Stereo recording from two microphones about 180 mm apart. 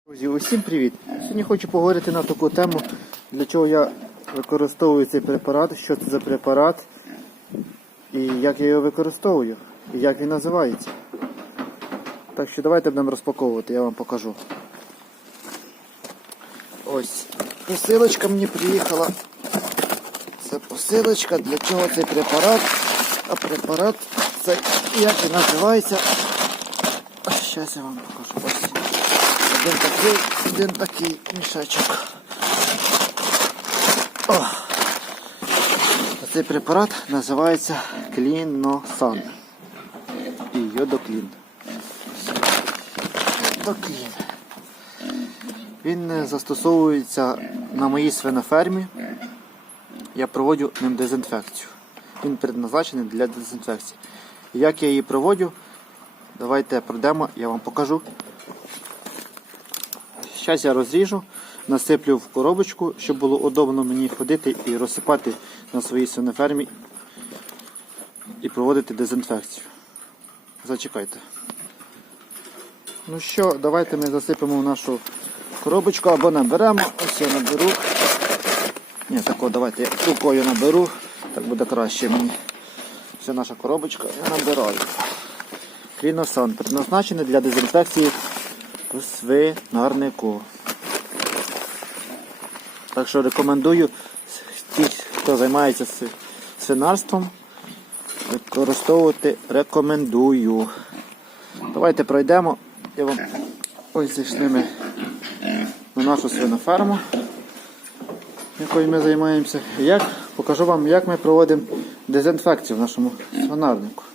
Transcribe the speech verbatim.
Друзі, усім привіт! Сьогодні хочу поговорити на таку тему, для чого я використовую цей препарат, що це за препарат і як я його використовую, і як він називається. Так що давайте будемо розпаковувати, я вам покажу. Ось, посилочка мені приїхала. Це посилочка, для чого цей препарат, а препарат цей, як він називається. Зараз я вам покажу. Ось. Один такий, один такий мішечок. О! Цей препарат називається Кліносан. І Йодоклін. Йодоклін. Він застосовується на моїй свинофермі. Я проводжу ним дезінфекцію. Він предназначений для дезінфекції. Як я її проводжу, давайте пройдемо, я вам покажу. Зараз я розріжу, насиплю в коробочку, щоб було удобно мені ходити і розсипати на своїй свинофермі і проводити дезінфекцію. Зачекайте. Ну що, давайте ми засипемо в нашу коробочку або наберемо. Ось я наберу. Ні, тако, давайте я рукою наберу, так буде краще мені. Це наша коробочка, я набираю. Кліносан, предназначений для дезінфекції у свинарнику. Так що рекомендую ті, хто займається свинарством, використовувати рекомендую. Давайте пройдемо. Я вам ось зайшли ми на нашу свиноферму, якою ми займаємося. Як, покажу вам, як ми проводимо дезінфекцію в нашому свинарнику.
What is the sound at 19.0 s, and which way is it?
Horse, 20° left (ahead or behind).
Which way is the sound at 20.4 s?
Centre (ahead or behind).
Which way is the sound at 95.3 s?
15° right (ahead or behind).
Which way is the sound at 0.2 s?
5° left (ahead or behind).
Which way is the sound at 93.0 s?
15° right (ahead or behind).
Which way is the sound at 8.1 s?
15° left (ahead or behind).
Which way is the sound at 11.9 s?
10° right (ahead or behind).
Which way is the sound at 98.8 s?
15° right (ahead or behind).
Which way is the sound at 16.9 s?
5° left (ahead or behind).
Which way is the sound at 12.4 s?
10° left (ahead or behind).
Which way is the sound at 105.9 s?
Centre (ahead or behind).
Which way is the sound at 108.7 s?
5° right (ahead or behind).